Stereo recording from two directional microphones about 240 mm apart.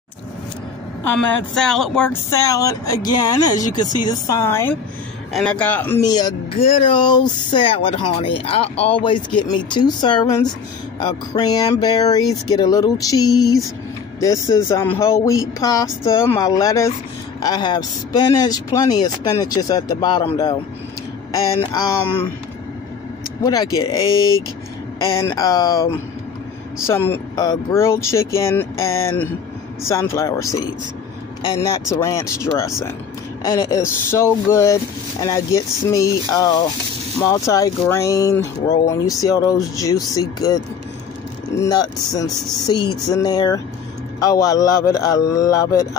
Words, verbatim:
I'm at Salad Works Salad again, as you can see the sign. And I got me a good old salad, honey. I always get me two servings of cranberries, get a little cheese. This is um, whole wheat pasta, my lettuce. I have spinach, plenty of spinach is at the bottom though. And um, what I get? Egg and um, some uh, grilled chicken and sunflower seeds. And that's ranch dressing. And it is so good. And I gets me a multi-grain roll. And you see all those juicy, good nuts and seeds in there. Oh, I love it. I love it.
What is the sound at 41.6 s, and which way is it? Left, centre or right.
Speech, centre.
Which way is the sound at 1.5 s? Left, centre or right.
Centre.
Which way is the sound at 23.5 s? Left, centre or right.
Centre.